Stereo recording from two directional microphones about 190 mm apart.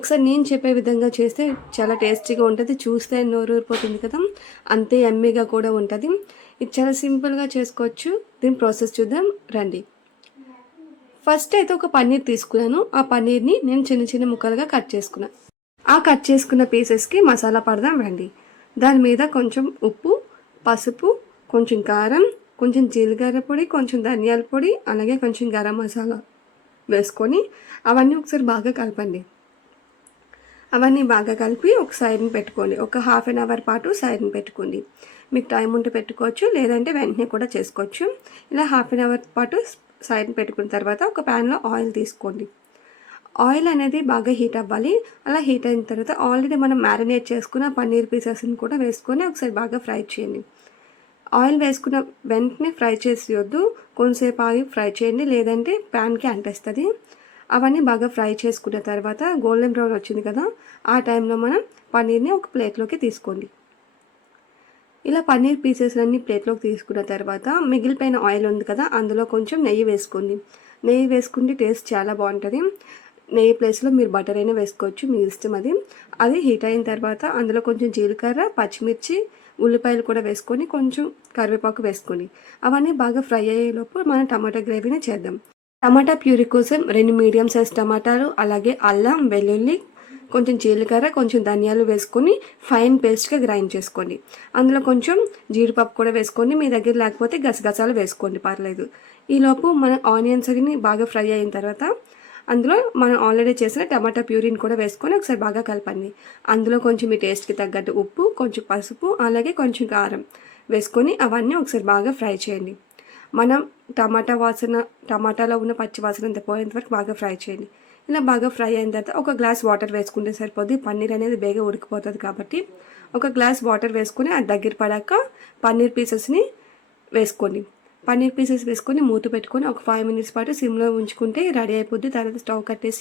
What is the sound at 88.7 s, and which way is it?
Speech, 40° left (ahead or behind).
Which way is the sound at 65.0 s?
40° left (ahead or behind).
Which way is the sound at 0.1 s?
35° left (ahead or behind).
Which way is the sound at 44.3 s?
35° left (ahead or behind).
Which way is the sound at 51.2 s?
35° left (ahead or behind).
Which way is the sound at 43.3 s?
35° left (ahead or behind).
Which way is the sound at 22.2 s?
30° left (ahead or behind).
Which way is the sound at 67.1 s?
35° left (ahead or behind).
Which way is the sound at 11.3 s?
45° left (ahead or behind).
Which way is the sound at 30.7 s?
35° left (ahead or behind).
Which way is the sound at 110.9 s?
40° left (ahead or behind).